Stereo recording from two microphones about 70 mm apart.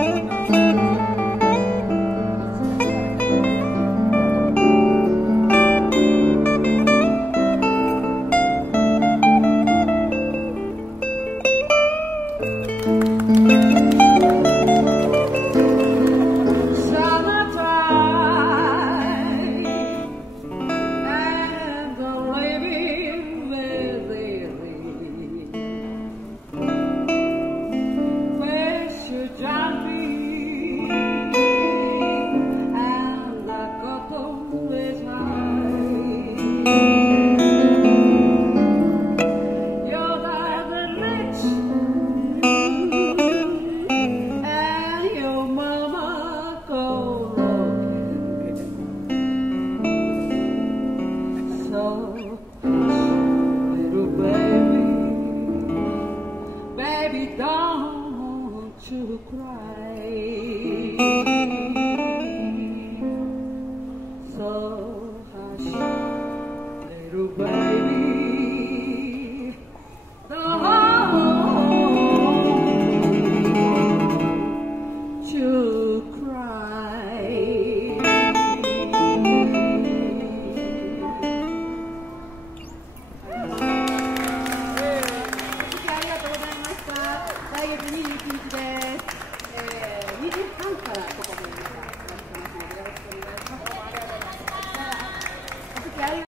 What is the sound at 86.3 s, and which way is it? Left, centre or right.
Run, centre.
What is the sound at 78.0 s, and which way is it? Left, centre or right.
Music, left.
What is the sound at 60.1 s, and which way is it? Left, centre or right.
Music, right.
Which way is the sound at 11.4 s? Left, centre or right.
Left.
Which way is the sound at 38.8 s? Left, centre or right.
Right.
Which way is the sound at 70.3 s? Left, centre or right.
Right.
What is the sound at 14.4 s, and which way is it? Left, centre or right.
Music, left.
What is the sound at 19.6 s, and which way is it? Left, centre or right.
Music, left.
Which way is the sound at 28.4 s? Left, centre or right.
Right.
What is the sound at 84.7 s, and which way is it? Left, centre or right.
Music, right.